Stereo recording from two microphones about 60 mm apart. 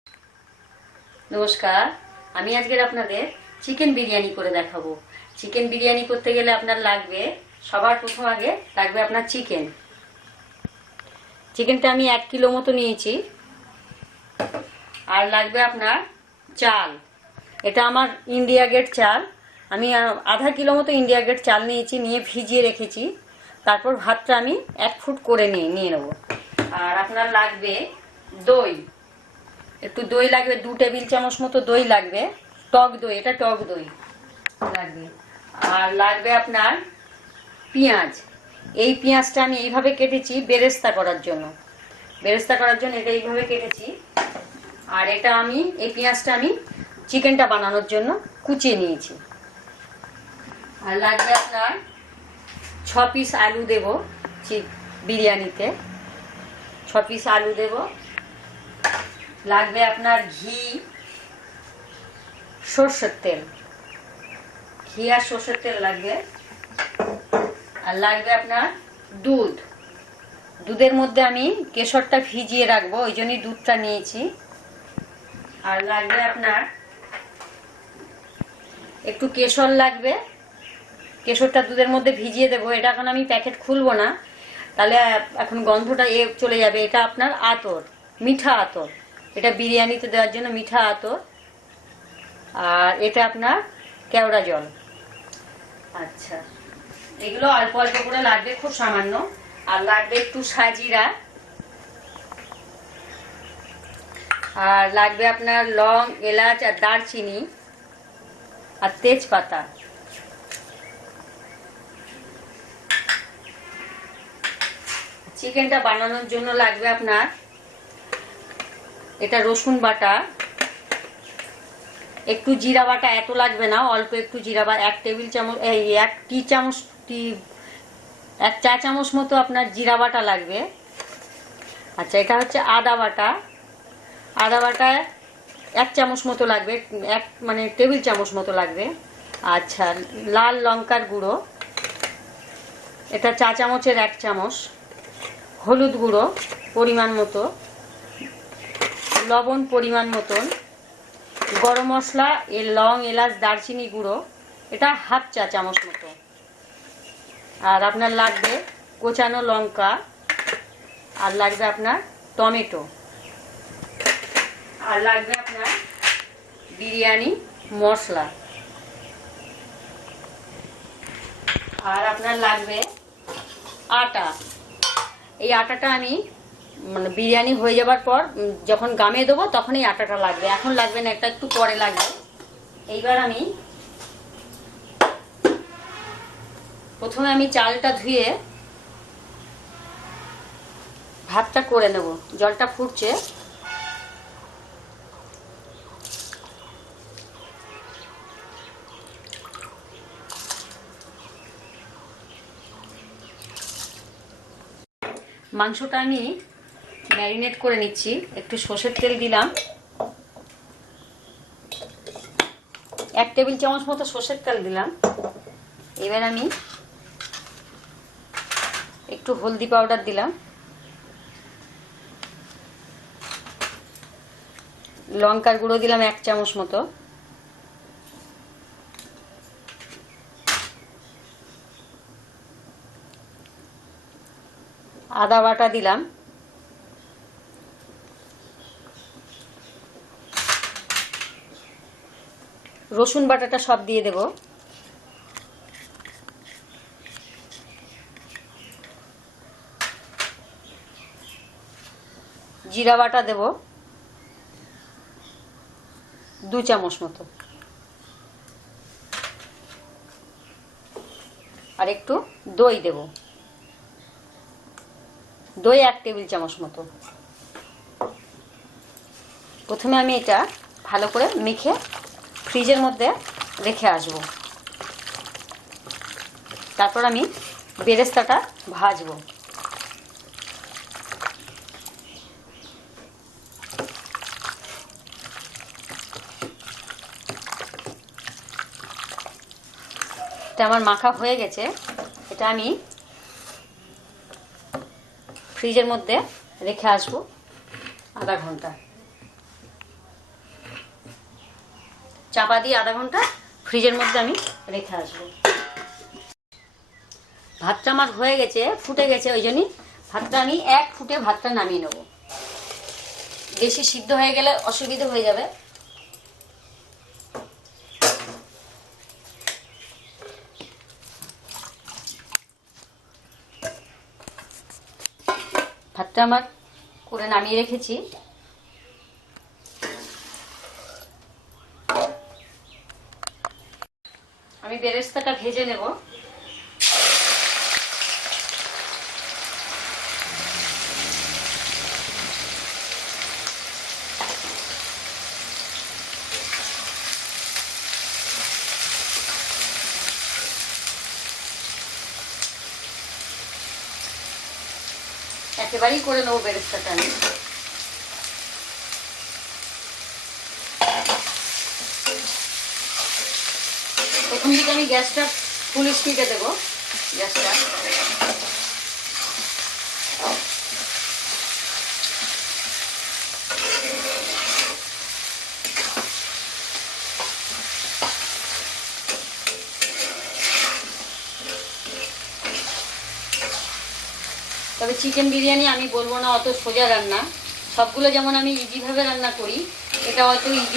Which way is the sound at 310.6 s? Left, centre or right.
Centre.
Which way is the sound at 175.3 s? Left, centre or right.
Left.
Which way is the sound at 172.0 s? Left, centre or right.
Centre.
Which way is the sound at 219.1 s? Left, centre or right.
Left.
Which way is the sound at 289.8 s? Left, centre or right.
Centre.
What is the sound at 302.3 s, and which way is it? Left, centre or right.
A woman's voice, centre.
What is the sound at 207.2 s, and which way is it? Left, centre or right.
Speech, right.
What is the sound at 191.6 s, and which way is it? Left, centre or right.
Speech, left.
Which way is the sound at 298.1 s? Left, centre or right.
Centre.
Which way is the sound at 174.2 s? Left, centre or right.
Centre.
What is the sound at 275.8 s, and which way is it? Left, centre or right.
Pour, centre.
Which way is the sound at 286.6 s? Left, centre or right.
Centre.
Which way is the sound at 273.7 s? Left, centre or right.
Centre.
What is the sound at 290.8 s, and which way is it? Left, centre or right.
Speech, centre.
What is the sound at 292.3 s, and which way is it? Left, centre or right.
Speech, centre.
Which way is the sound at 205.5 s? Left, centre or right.
Right.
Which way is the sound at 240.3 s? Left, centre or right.
Centre.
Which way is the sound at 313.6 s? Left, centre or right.
Centre.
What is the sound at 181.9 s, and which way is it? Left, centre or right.
A woman's voice, centre.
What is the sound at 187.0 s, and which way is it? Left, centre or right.
A woman's voice, centre.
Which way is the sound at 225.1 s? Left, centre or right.
Left.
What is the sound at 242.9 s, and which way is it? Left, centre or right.
A woman's voice, left.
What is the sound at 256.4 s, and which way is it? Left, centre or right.
A woman's voice, left.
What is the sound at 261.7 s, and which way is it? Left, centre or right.
A woman's voice, centre.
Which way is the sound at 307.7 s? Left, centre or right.
Left.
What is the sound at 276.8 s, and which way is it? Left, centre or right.
Speech, centre.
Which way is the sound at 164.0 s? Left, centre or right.
Right.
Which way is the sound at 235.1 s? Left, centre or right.
Left.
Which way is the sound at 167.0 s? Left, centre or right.
Right.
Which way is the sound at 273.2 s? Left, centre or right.
Centre.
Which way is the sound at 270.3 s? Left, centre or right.
Centre.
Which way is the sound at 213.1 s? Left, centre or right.
Left.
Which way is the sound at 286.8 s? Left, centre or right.
Centre.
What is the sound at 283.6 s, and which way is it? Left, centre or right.
Water, centre.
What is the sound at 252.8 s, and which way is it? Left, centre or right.
A woman's voice, centre.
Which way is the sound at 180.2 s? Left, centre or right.
Centre.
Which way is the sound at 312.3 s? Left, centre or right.
Centre.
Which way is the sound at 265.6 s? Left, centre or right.
Left.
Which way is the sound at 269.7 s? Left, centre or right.
Centre.